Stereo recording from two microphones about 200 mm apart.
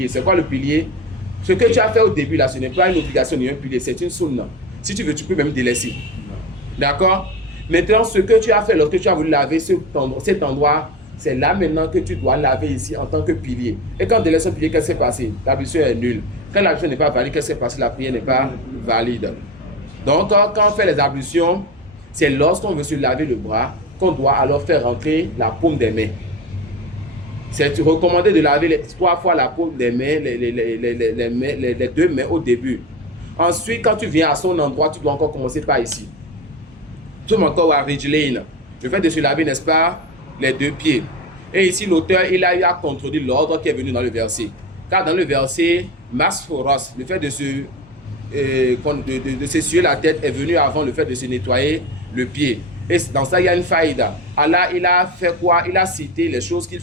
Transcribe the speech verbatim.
C'est quoi le pilier? Ce que tu as fait au début là, ce n'est pas une obligation ni un pilier, c'est une sunna. Si tu veux, tu peux même délaisser. D'accord? Maintenant, ce que tu as fait lorsque tu as voulu laver cet endroit, c'est là maintenant que tu dois laver ici en tant que pilier. Et quand on délaisse un pilier, qu'est-ce qui s'est passé? L'ablution est nulle. Quand l'ablution n'est pas valide, qu'est-ce qui s'est passé? La prière n'est pas valide. Donc, quand on fait les ablutions, c'est lorsqu'on veut se laver le bras qu'on doit alors faire rentrer la paume des mains. C'est recommandé de laver les, trois fois la paume des mains, les, les, les, les, les, les, mains, les, les deux mains au début. Ensuite, quand tu viens à son endroit, tu dois encore commencer par ici. Tout mon corps à rijlain. Le fait de se laver, n'est-ce pas, les deux pieds. Et ici, l'auteur, il a eu à contredire l'ordre qui est venu dans le verset. Car dans le verset, masforos, le fait de se, euh, de, de, de s'essuyer la tête est venu avant le fait de se nettoyer le pied. Et dans ça, il y a une faïda. Allah, il a fait quoi? Il a cité les choses qu'il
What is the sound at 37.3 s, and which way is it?
A man's voice, 40° right (ahead or behind).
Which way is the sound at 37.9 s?
55° right (ahead or behind).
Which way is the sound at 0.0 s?
60° right (ahead or behind).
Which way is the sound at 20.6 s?
50° right (ahead or behind).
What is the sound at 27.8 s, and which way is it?
Speech, 50° right (ahead or behind).